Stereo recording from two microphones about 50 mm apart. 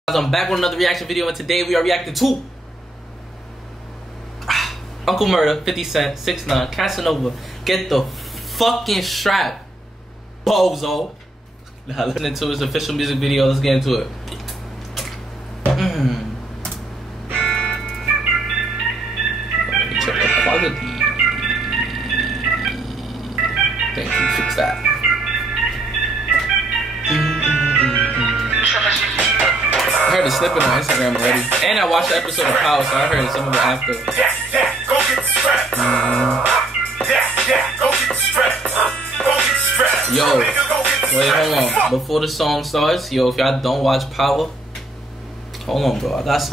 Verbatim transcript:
I'm back with another reaction video, and today we are reacting to Uncle Murda, fifty cent, six nine, Casanova. Get the fucking strap, bozo. Now listening to his official music video. Let's get into it. Mm. Let me check the quality. Thank you, fix that. I heard a snippet on Instagram already, and I watched the episode of Power, so I heard some of it after. Yeah, yeah, go get the strap. Mm. Yeah, yeah, go get the strap. Go get the strap. Yo, wait, hold on. Before the song starts, yo, if y'all don't watch Power, hold on, bro. I got some.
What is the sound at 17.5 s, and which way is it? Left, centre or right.
Music, left.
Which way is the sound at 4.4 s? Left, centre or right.
Centre.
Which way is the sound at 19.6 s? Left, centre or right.
Centre.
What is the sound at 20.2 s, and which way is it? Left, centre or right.
Music, left.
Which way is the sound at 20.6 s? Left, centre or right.
Centre.